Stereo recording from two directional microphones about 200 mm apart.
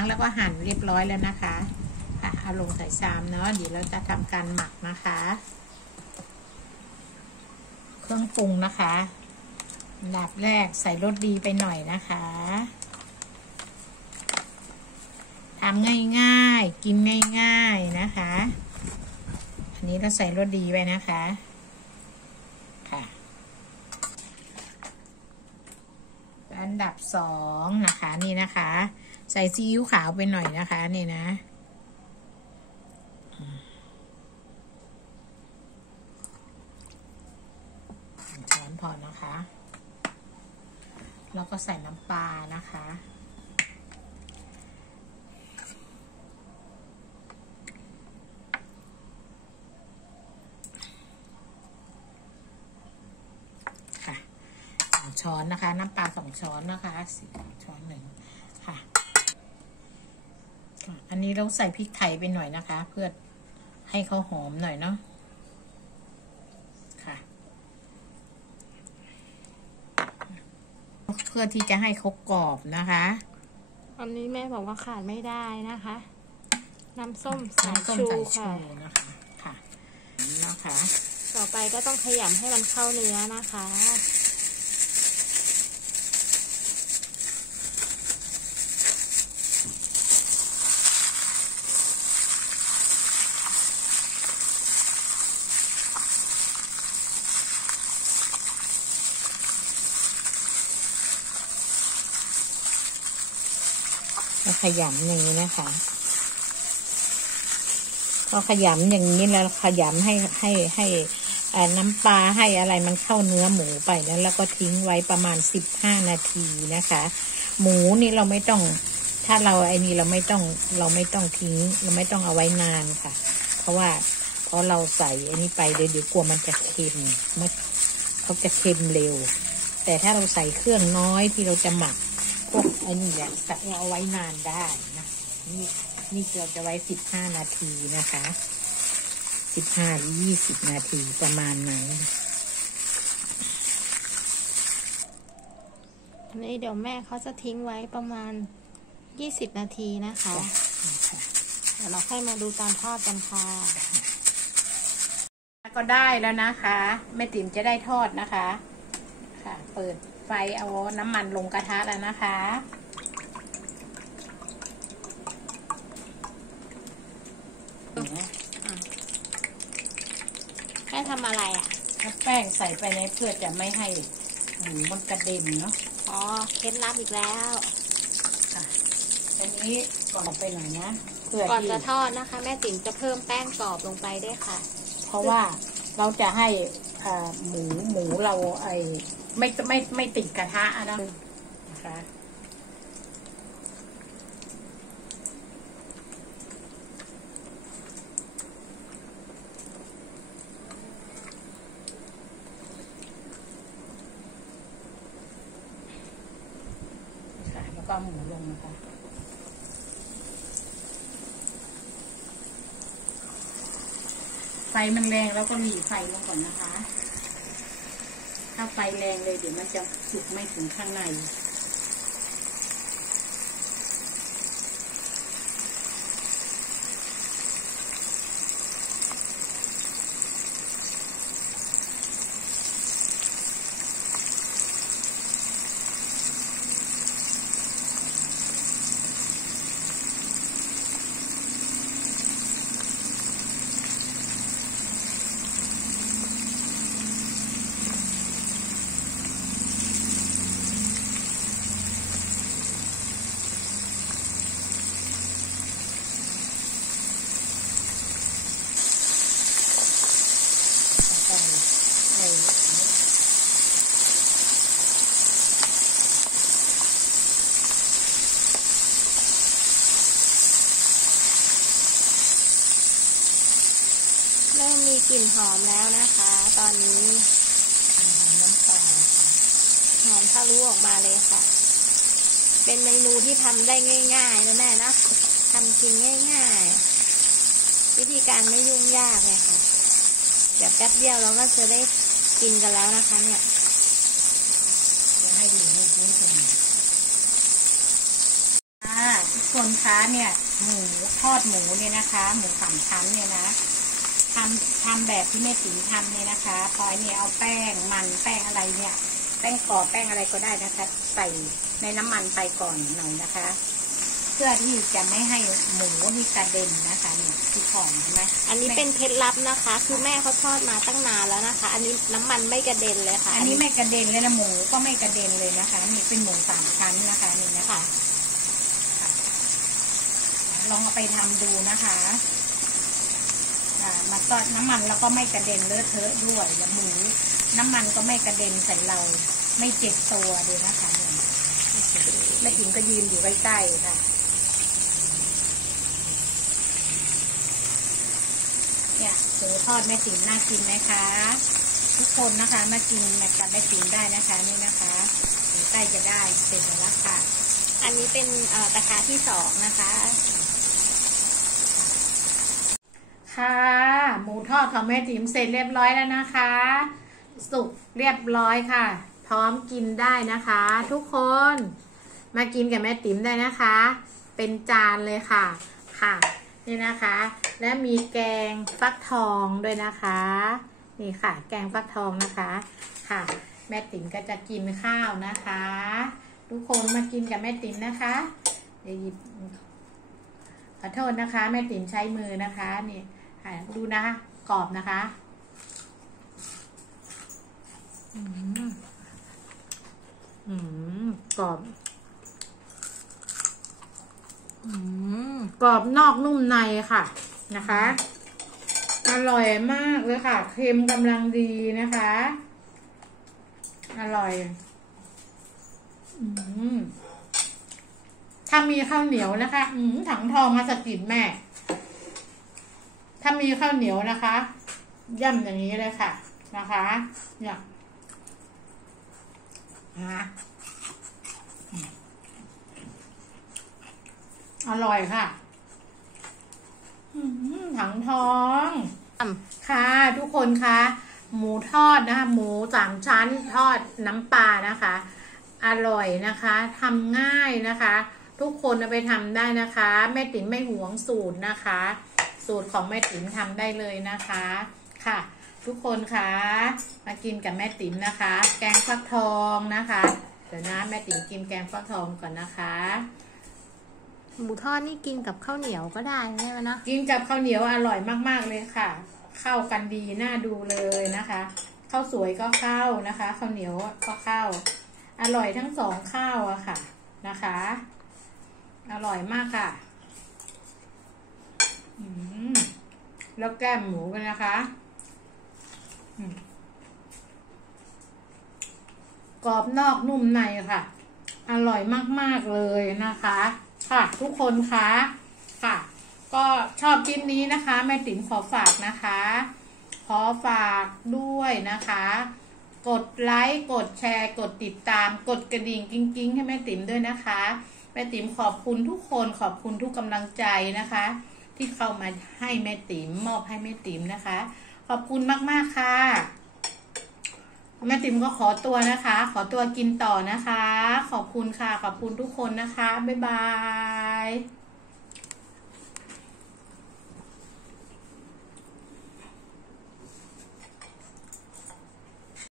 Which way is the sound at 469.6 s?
10° left (ahead or behind).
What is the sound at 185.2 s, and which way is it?
Speech, 20° right (ahead or behind).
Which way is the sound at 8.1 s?
60° left (ahead or behind).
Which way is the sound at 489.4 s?
5° left (ahead or behind).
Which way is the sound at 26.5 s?
55° left (ahead or behind).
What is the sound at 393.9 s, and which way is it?
A woman's voice, 5° left (ahead or behind).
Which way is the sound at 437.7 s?
Centre (ahead or behind).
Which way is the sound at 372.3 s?
Centre (ahead or behind).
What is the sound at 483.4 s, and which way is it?
Speech, 5° left (ahead or behind).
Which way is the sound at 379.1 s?
10° right (ahead or behind).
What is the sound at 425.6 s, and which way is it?
A woman's voice, centre (ahead or behind).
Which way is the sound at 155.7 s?
10° left (ahead or behind).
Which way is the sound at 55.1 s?
65° left (ahead or behind).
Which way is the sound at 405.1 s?
15° left (ahead or behind).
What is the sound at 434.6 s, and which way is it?
A woman's voice, 5° left (ahead or behind).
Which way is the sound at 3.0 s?
50° left (ahead or behind).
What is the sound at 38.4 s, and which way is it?
Dishes, 65° left (ahead or behind).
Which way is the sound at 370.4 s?
5° left (ahead or behind).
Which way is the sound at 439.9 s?
Centre (ahead or behind).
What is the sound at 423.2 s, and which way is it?
A woman's voice, 5° left (ahead or behind).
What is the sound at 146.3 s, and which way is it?
A woman's voice, centre (ahead or behind).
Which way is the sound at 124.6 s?
35° right (ahead or behind).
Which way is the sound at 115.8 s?
35° right (ahead or behind).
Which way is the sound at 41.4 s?
55° left (ahead or behind).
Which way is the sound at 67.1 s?
60° left (ahead or behind).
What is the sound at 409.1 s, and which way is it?
A woman's voice, 5° left (ahead or behind).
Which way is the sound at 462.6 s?
10° left (ahead or behind).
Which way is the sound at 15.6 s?
65° left (ahead or behind).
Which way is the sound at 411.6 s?
5° left (ahead or behind).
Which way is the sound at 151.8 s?
Centre (ahead or behind).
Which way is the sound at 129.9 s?
40° right (ahead or behind).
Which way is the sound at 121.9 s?
40° right (ahead or behind).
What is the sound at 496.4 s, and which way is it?
A woman's voice, 5° left (ahead or behind).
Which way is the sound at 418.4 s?
Centre (ahead or behind).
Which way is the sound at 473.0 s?
15° left (ahead or behind).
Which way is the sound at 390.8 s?
5° left (ahead or behind).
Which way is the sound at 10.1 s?
60° left (ahead or behind).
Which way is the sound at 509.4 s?
5° left (ahead or behind).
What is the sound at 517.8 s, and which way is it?
A woman's voice, centre (ahead or behind).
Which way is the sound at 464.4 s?
10° left (ahead or behind).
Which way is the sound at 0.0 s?
55° left (ahead or behind).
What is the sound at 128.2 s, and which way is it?
Speech, 40° right (ahead or behind).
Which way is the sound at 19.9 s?
60° left (ahead or behind).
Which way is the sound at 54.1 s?
60° left (ahead or behind).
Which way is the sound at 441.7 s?
Centre (ahead or behind).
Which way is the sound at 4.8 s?
55° left (ahead or behind).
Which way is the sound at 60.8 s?
65° left (ahead or behind).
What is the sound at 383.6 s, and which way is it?
A woman's voice, centre (ahead or behind).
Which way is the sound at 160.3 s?
5° left (ahead or behind).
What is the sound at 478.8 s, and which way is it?
A woman's voice, 10° left (ahead or behind).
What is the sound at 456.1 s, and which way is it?
Speech, 5° left (ahead or behind).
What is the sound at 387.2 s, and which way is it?
A woman's voice, 5° left (ahead or behind).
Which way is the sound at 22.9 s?
55° left (ahead or behind).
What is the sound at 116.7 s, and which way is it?
Speech, 35° right (ahead or behind).